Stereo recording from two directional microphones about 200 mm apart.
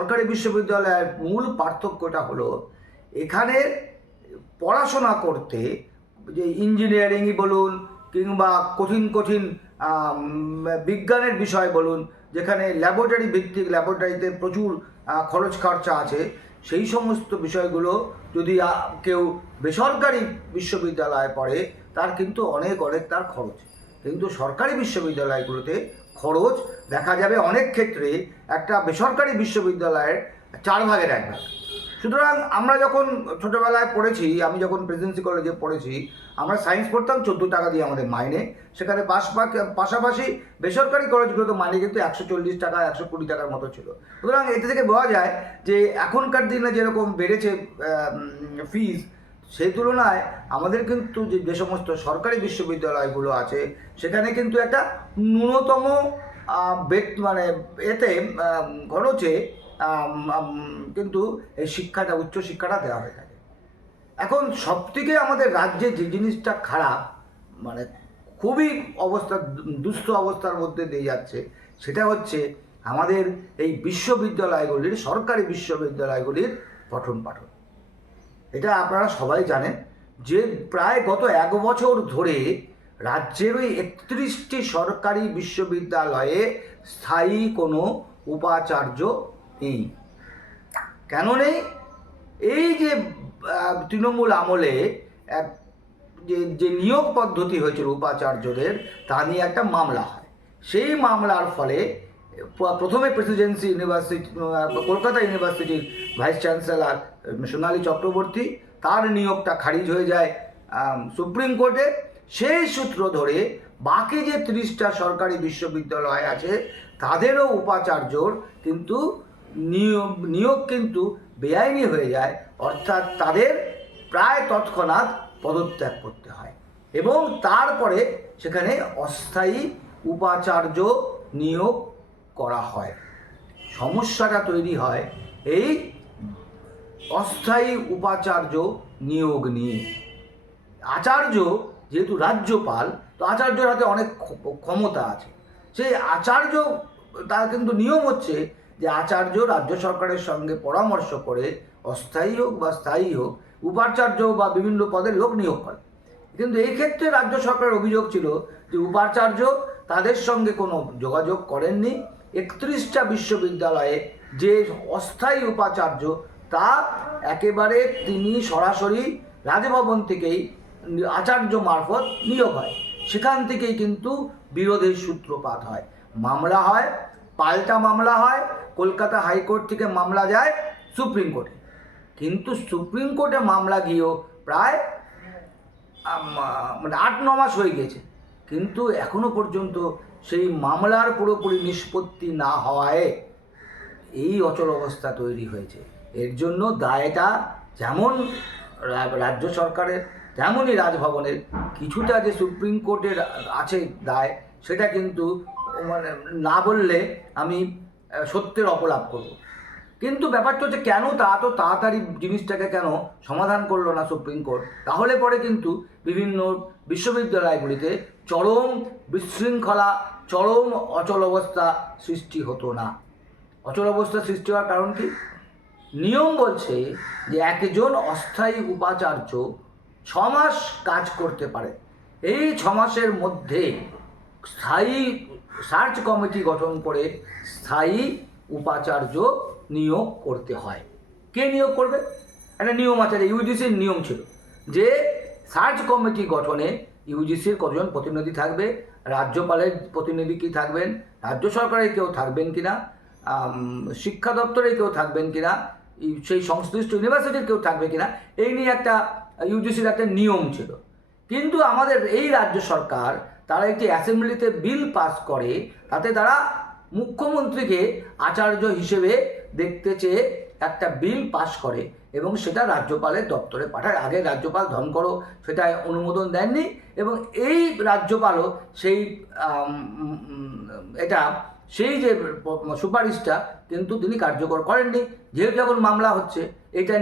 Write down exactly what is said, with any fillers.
সরকারি বিশ্ববিদ্যালয়ের মূল পার্থক্যটা হলো এখানে পড়াশোনা করতে যে ইঞ্জিনিয়ারিংই বলুন কিংবা কঠিন কঠিন বিজ্ঞানের বিষয় বলুন, যেখানে ল্যাবরেটরি ভিত্তিক, ল্যাবরেটরিতে প্রচুর খরচ খরচা আছে, সেই সমস্ত বিষয়গুলো যদি কেউ বেসরকারি বিশ্ববিদ্যালয়ে পড়ে তার কিন্তু অনেক অনেক তার খরচ। কিন্তু সরকারি বিশ্ববিদ্যালয়গুলোতে খরচ দেখা যাবে অনেক ক্ষেত্রে একটা বেসরকারি বিশ্ববিদ্যালয়ের চার ভাগের এক ভাগ। সুতরাং আমরা যখন ছোটোবেলায় পড়েছি, আমি যখন প্রেসিডেন্সি কলেজে পড়েছি, আমরা সায়েন্স পড়তাম চোদ্দো টাকা দিয়ে আমাদের মাইনে। সেখানে পাশাপাশি বেসরকারি কলেজগুলোতে মাইনে কিন্তু একশো চল্লিশ টাকা একশো কুড়ি টাকার মতো ছিল। সুতরাং এতে থেকে বোঝা যায় যে এখনকার দিনে যেরকম বেড়েছে ফিজ, সেই তুলনায় আমাদের কিন্তু যে যে সমস্ত সরকারি বিশ্ববিদ্যালয়গুলো আছে সেখানে কিন্তু একটা ন্যূনতম বেত মানে এতে খরচে কিন্তু এই শিক্ষাটা, উচ্চ শিক্ষাটা দেওয়া হয়ে থাকে। এখন সবথেকে আমাদের রাজ্যে যে জিনিসটা খারাপ, মানে খুবই অবস্থা দুস্থ অবস্থার মধ্যে দিয়ে যাচ্ছে, সেটা হচ্ছে আমাদের এই বিশ্ববিদ্যালয়গুলির, সরকারি বিশ্ববিদ্যালয়গুলির পঠন পাঠন। এটা আপনারা সবাই জানেন যে প্রায় গত এক বছর ধরে রাজ্যের ওই একত্রিশটি সরকারি বিশ্ববিদ্যালয়ে স্থায়ী কোনো উপাচার্য নেই। কেন নেই? এই যে তৃণমূল আমলে এক যে যে নিয়োগ পদ্ধতি হয়েছিল উপাচার্যদের, তা নিয়ে একটা মামলা হয়। সেই মামলার ফলে প্রথমে প্রেসিডেন্সি ইউনিভার্সিটি, কলকাতা ইউনিভার্সিটির ভাইস চ্যান্সেলর সোনালী চক্রবর্তী, তার নিয়োগটা খারিজ হয়ে যায় সুপ্রিম কোর্টে। সেই সূত্র ধরে বাকি যে ত্রিশটা সরকারি বিশ্ববিদ্যালয় আছে তাদেরও উপাচার্যর কিন্তু নিয়োগ নিয়োগ কিন্তু বেআইনি হয়ে যায়, অর্থাৎ তাদের প্রায় তৎক্ষণাৎ পদত্যাগ করতে হয় এবং তারপরে সেখানে অস্থায়ী উপাচার্য নিয়োগ করা হয়। সমস্যাটা তৈরি হয় এই অস্থায়ী উপাচার্য নিয়োগ নিয়ে। আচার্য যেহেতু রাজ্যপাল, তো আচার্যর হাতে অনেক ক্ষমতা আছে। সেই আচার্য, তার কিন্তু নিয়ম হচ্ছে যে আচার্য রাজ্য সরকারের সঙ্গে পরামর্শ করে অস্থায়ী হোক বা স্থায়ী হোক উপাচার্য বা বিভিন্ন পদের লোক নিয়োগ করে। কিন্তু এই ক্ষেত্রে রাজ্য সরকারের অভিযোগ ছিল যে উপাচার্য তাদের সঙ্গে কোনো যোগাযোগ করেননি। একত্রিশটা বিশ্ববিদ্যালয়ে যে অস্থায়ী উপাচার্য, তা একেবারে তিনি সরাসরি রাজভবন থেকেই আচার্য মারফত নিয়োগ হয়। সেখান থেকেই কিন্তু বিরোধের সূত্রপাত হয়, মামলা হয়, পাল্টা মামলা হয়। কলকাতা হাইকোর্ট থেকে মামলা যায় সুপ্রিম কোর্টে, কিন্তু সুপ্রিম কোর্টে মামলা গিয়েও প্রায় মানে আট ন মাস হয়ে গেছে, কিন্তু এখনো পর্যন্ত সেই মামলার পুরোপুরি নিষ্পত্তি না হওয়ায় এই অচল অবস্থা তৈরি হয়েছে। এর জন্য দায়টা যেমন রাজ্য সরকারের তেমনই রাজভবনের। কিছুটা যে সুপ্রিম কোর্টের আছে দায়, সেটা কিন্তু মানে না বললে আমি সত্যের অপলাপ করব। কিন্তু ব্যাপারটা হচ্ছে কেন তা তো তাড়াতাড়ি জিনিসটাকে কেন সমাধান করলো না সুপ্রিম কোর্ট? তাহলে পরে কিন্তু বিভিন্ন বিশ্ববিদ্যালয়গুলিতে চরম বিশৃঙ্খলা, চরম অচল অবস্থা সৃষ্টি হতো না। অচল অবস্থা সৃষ্টি হওয়ার কারণ কি? নিয়ম বলছে যে একজন অস্থায়ী উপাচার্য ছ মাস কাজ করতে পারে। এই ছ মাসের মধ্যে স্থায়ী সার্চ কমিটি গঠন করে স্থায়ী উপাচার্য নিয়োগ করতে হয়। কে নিয়োগ করবে? একটা নিয়ম আছে, ইউজিসির নিয়ম ছিল যে সার্চ কমিটি গঠনে ইউজিসির কতজন প্রতিনিধি থাকবে, রাজ্যপালের প্রতিনিধি কি থাকবেন, রাজ্য সরকারের কেউ থাকবেন কিনা, শিক্ষা দপ্তরের কেউ থাকবেন কিনা, সেই সংশ্লিষ্ট ইউনিভার্সিটির কেউ থাকবে কিনা, এই নিয়ে একটা ইউজিসির একটা নিয়ম ছিল। কিন্তু আমাদের এই রাজ্য সরকার তারা একটি অ্যাসেম্বলিতে বিল পাস করে, তাতে তারা মুখ্যমন্ত্রীকে আচার্য হিসেবে দেখতে চেয়ে একটা বিল পাস করে এবং সেটা রাজ্যপালের দপ্তরে পাঠায়। আগে রাজ্যপাল ধনকড়ও সেটা অনুমোদন দেননি এবং এই রাজ্যপালও সেই এটা সেই যে সুপারিশটা কিন্তু তিনি কার্যকর করেননি, যেহেতু এখন মামলা হচ্ছে এটা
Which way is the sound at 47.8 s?
Centre (ahead or behind).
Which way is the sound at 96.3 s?
Centre (ahead or behind).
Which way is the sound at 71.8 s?
Centre (ahead or behind).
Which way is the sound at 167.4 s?
Centre (ahead or behind).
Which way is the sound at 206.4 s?
Centre (ahead or behind).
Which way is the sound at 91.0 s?
Centre (ahead or behind).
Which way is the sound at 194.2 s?
Centre (ahead or behind).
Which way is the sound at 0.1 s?
Centre (ahead or behind).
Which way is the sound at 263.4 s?
Centre (ahead or behind).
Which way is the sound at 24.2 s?
Centre (ahead or behind).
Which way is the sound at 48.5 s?
Centre (ahead or behind).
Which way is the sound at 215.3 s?
Centre (ahead or behind).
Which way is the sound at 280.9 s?
Centre (ahead or behind).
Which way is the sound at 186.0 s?
Centre (ahead or behind).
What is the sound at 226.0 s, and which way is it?
Speech, centre (ahead or behind).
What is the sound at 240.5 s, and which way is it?
Speech, centre (ahead or behind).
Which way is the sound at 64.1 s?
Centre (ahead or behind).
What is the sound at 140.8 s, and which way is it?
A man's voice, centre (ahead or behind).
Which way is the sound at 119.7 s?
Centre (ahead or behind).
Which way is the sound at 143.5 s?
Centre (ahead or behind).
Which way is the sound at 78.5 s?
5° left (ahead or behind).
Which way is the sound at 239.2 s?
Centre (ahead or behind).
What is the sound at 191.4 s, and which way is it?
Speech, centre (ahead or behind).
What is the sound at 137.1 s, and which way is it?
A man's voice, centre (ahead or behind).